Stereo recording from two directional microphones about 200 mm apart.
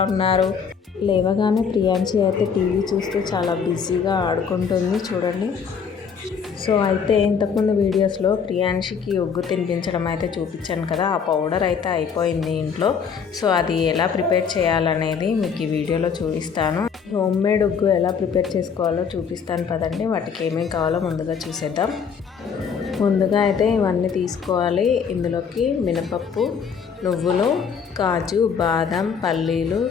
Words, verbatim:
ఉన్నారు. లేవగానే ప్రియాంశి అయితే టీవీ చూస్తూ చాలా బిజీగా ఆడుకుంటుంది చూడండి. సో అయితే ఇంతకుముందు వీడియోస్లో ప్రియాంశికి ఉగ్గు తినిపించడం అయితే చూపించాను కదా, ఆ పౌడర్ అయితే అయిపోయింది ఇంట్లో. సో అది ఎలా ప్రిపేర్ చేయాలనేది మీకు ఈ వీడియోలో చూపిస్తాను. హోమ్ మేడ్ ఉగ్గు ఎలా ప్రిపేర్ చేసుకోవాలో చూపిస్తాను పదండి. వాటికి ఏమేమి కావాలో ముందుగా చూసేద్దాం. ముందుగా అయితే ఇవన్నీ తీసుకోవాలి. ఇందులోకి మినపప్పు, నువ్వులు, కాజు, బాదం, పల్లీలు,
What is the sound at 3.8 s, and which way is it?
Speech, 20° left (ahead or behind).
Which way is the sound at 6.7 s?
20° left (ahead or behind).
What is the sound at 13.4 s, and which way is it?
Speech, 20° left (ahead or behind).